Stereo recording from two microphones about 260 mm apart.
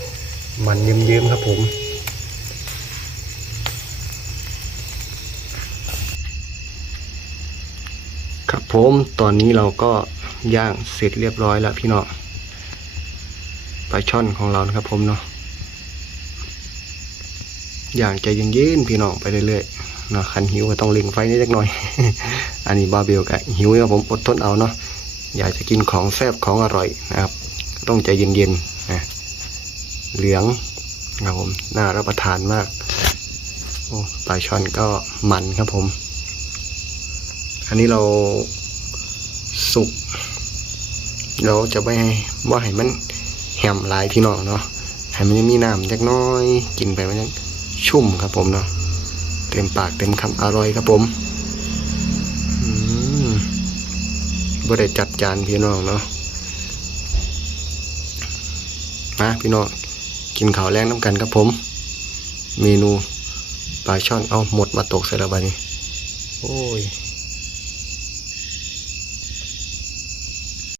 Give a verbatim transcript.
มันเยิ้มๆครับผมครับผมตอนนี้เราก็ย่างเสร็จเรียบร้อยแล้วพี่น้องปลาช่อนของเรานะครับผมเนาะย่างใจเย็นๆพี่น้องไปเรื่อยๆเนาะคันหิวก็ต้องเล็งไฟนิดเล็กหน่อย อันนี้บาเบลกับหิวครับผมอดทนเอาเนาะอยากจะกินของแซ่บของอร่อยนะครับต้องใจเย็นๆนะเหลืองครับผมน่ารับประทานมากโอ้ปลาช่อนก็มันครับผมอันนี้เราสุกเราจะไม่ให้ว่าให้มันแหมหลายพี่น้องเนาะให้มันยังมีน้ำเล็กน้อยกินไปมันยังชุ่มครับผมเนาะเต็มปากเต็มคำอร่อยครับผมบ่ได้จัดจานพี่น้องเนาะมาพี่น้องกินข้าวแรงน้ำกันครับผมเมนูปลาช่อนเอาหมดมาตกใส่ละบานี้โอ้ย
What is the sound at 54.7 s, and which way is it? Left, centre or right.
Cricket, centre.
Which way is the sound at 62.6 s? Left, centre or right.
Centre.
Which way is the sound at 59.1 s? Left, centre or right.
Centre.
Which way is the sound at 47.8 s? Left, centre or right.
Centre.